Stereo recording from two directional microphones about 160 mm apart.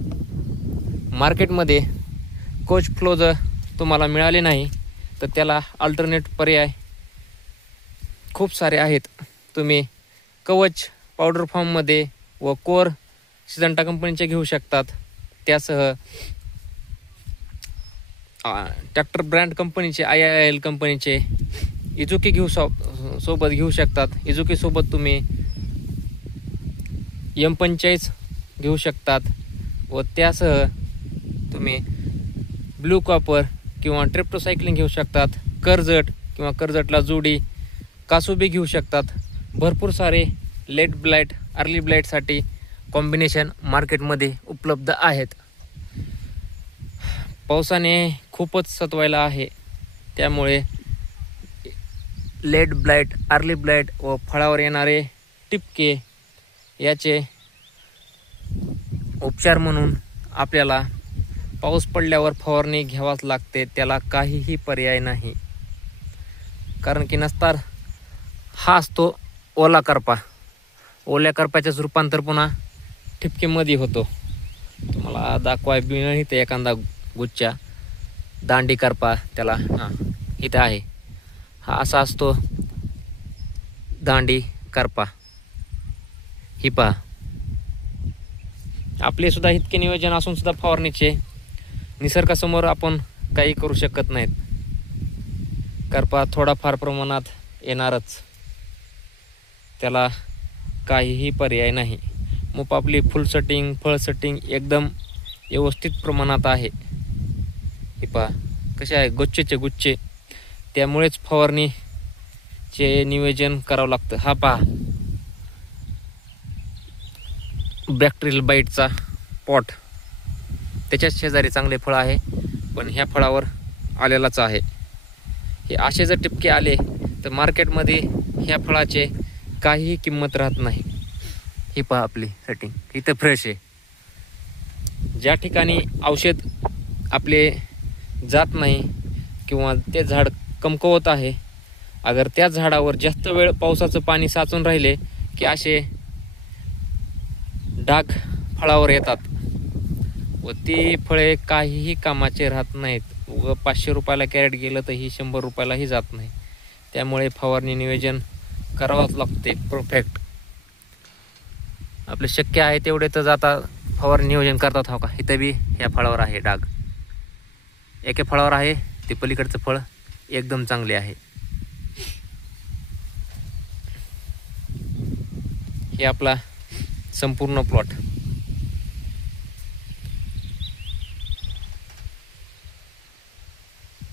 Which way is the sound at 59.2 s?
15° left (ahead or behind).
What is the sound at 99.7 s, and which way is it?
Speech, 35° left (ahead or behind).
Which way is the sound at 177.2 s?
25° left (ahead or behind).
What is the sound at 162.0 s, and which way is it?
Speech, 25° left (ahead or behind).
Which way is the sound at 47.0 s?
25° left (ahead or behind).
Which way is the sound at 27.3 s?
30° left (ahead or behind).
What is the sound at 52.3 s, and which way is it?
Speech, 20° left (ahead or behind).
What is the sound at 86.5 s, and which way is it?
Speech, 25° left (ahead or behind).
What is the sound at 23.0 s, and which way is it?
Speech, 25° left (ahead or behind).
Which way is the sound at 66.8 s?
20° left (ahead or behind).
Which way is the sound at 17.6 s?
30° left (ahead or behind).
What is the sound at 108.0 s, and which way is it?
Speech, 25° left (ahead or behind).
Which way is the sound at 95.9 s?
30° left (ahead or behind).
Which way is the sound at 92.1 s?
30° left (ahead or behind).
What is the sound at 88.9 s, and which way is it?
Speech, 40° left (ahead or behind).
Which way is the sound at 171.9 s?
40° left (ahead or behind).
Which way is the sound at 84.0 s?
20° left (ahead or behind).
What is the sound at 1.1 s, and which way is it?
Speech, 20° left (ahead or behind).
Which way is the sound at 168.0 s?
10° left (ahead or behind).